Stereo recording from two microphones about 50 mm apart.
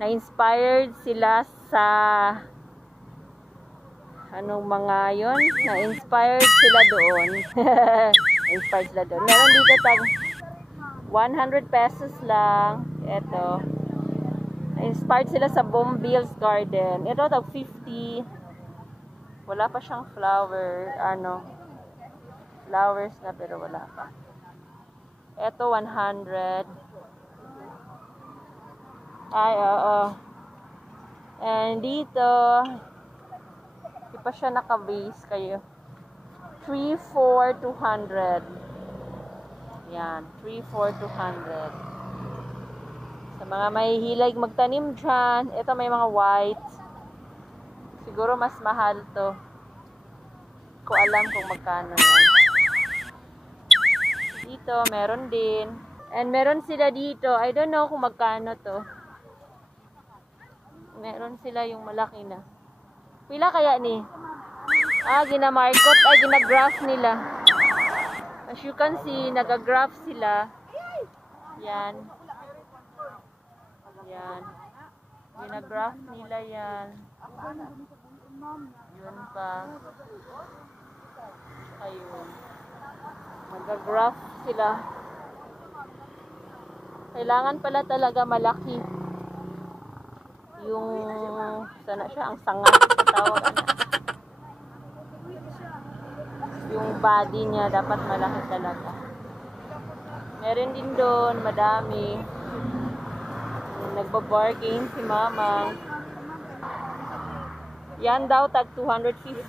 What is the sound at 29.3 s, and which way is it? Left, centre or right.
Speech, centre.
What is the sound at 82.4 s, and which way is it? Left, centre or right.
Vehicle, centre.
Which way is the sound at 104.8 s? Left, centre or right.
Centre.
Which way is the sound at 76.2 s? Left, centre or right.
Left.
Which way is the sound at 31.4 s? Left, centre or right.
Centre.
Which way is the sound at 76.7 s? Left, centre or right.
Centre.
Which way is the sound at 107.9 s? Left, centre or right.
Centre.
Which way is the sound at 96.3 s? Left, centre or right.
Centre.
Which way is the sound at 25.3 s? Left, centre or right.
Centre.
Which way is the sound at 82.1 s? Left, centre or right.
Centre.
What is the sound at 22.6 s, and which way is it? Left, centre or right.
A woman's voice, centre.